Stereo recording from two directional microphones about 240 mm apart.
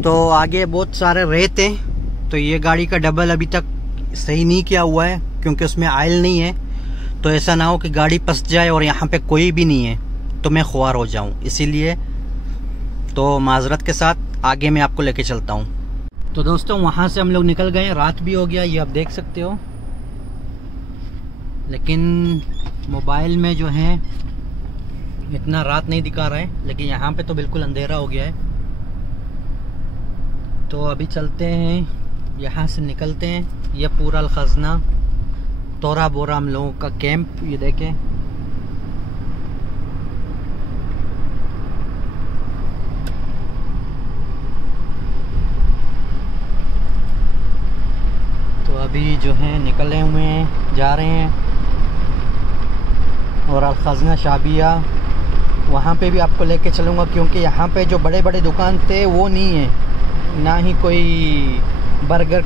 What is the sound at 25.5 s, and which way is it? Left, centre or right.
A man's voice, centre.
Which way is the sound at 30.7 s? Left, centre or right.
Centre.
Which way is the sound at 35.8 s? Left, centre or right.
Centre.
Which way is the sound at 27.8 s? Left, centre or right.
Centre.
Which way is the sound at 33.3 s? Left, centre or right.
Centre.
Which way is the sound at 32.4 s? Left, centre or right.
Right.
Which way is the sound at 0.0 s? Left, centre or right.
Centre.